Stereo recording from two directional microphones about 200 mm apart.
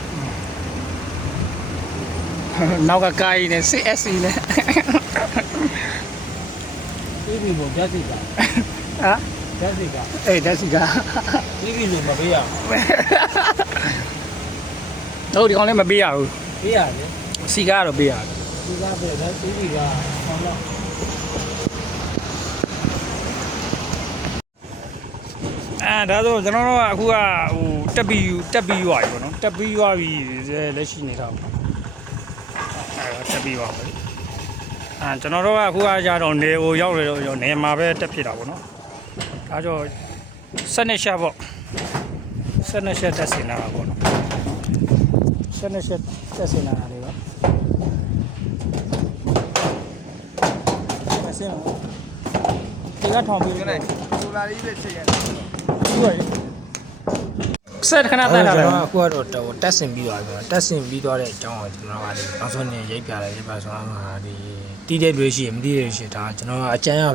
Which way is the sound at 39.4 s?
15° right (ahead or behind).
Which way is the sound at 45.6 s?
15° right (ahead or behind).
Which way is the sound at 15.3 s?
25° left (ahead or behind).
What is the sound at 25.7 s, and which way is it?
Speech, 5° right (ahead or behind).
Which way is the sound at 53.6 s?
5° right (ahead or behind).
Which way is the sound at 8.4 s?
5° left (ahead or behind).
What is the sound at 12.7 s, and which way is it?
Speech, 15° left (ahead or behind).